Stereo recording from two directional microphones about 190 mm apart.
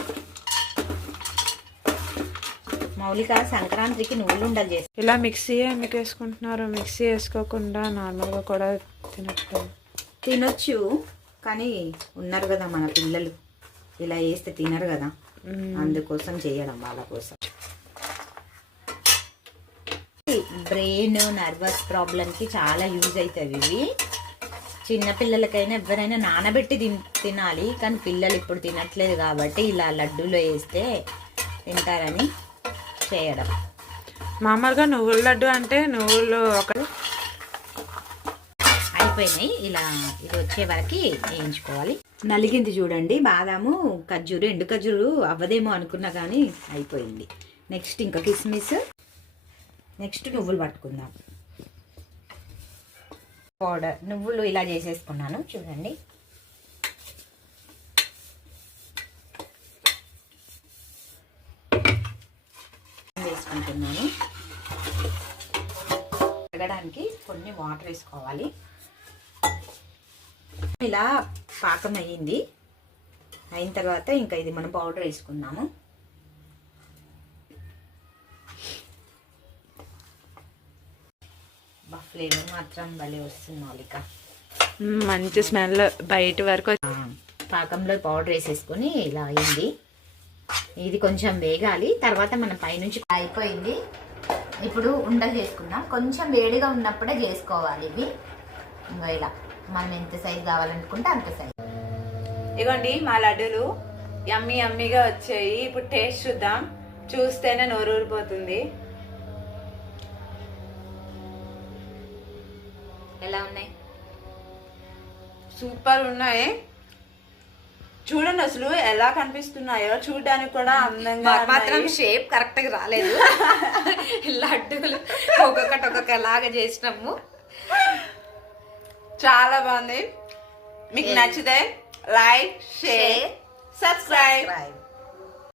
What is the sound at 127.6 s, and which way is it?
Gasp, 10° left (ahead or behind).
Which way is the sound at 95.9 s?
20° right (ahead or behind).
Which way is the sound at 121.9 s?
15° right (ahead or behind).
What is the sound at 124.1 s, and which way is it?
A woman's voice, 20° right (ahead or behind).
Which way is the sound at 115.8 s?
10° left (ahead or behind).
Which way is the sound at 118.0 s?
5° left (ahead or behind).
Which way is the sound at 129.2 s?
10° left (ahead or behind).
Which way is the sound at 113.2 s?
15° right (ahead or behind).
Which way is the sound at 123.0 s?
5° left (ahead or behind).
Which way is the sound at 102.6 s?
5° left (ahead or behind).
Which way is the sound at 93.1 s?
20° right (ahead or behind).